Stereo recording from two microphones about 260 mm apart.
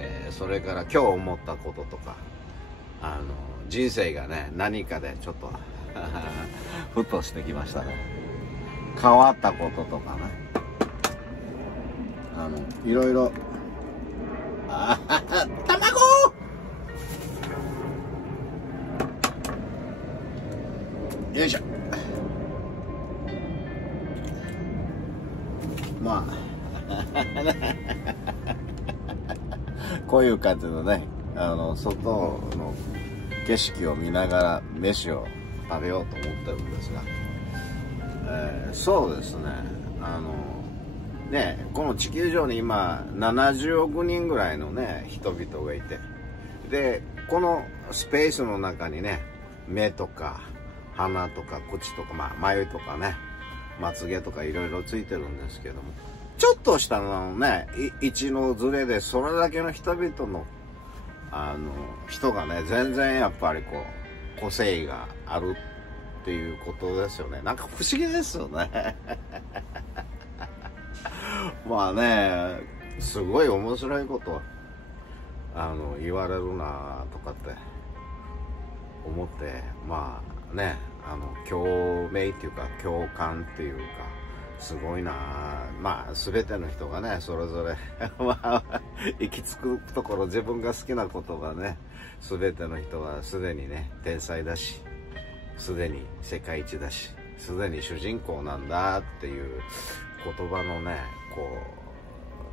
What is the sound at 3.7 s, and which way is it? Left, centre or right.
A man's voice, centre.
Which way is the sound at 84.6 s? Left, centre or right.
Centre.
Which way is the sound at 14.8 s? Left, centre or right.
Centre.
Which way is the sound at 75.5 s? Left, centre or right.
Centre.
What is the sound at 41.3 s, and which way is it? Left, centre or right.
Speech, centre.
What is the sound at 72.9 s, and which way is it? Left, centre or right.
Speech, centre.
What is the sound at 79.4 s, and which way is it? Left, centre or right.
Speech, centre.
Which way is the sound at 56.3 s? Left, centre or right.
Centre.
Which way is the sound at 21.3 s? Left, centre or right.
Centre.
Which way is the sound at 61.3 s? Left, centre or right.
Centre.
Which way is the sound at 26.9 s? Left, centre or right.
Left.